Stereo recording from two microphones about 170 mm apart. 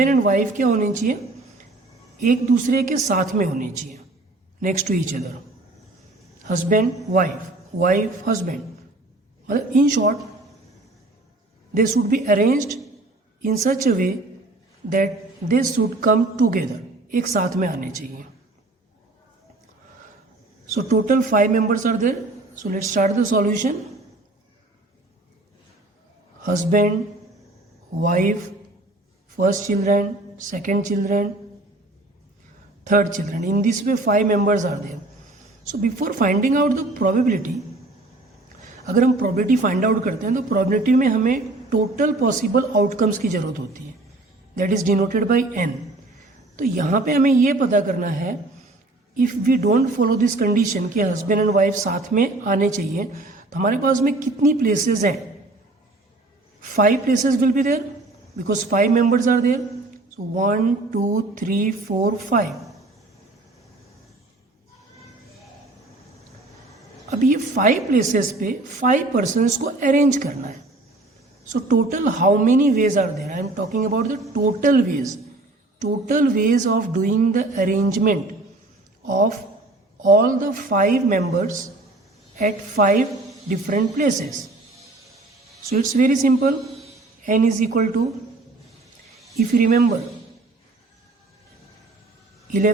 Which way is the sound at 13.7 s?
55° right (ahead or behind).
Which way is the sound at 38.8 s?
45° right (ahead or behind).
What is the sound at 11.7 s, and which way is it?
A woman's voice, 55° right (ahead or behind).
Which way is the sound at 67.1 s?
50° right (ahead or behind).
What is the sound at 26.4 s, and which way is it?
A man's voice, 50° right (ahead or behind).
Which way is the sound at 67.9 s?
50° right (ahead or behind).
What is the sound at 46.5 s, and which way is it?
A woman's voice, 50° right (ahead or behind).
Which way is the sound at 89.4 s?
55° right (ahead or behind).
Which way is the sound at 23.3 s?
50° right (ahead or behind).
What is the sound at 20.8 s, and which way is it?
A woman's voice, 55° right (ahead or behind).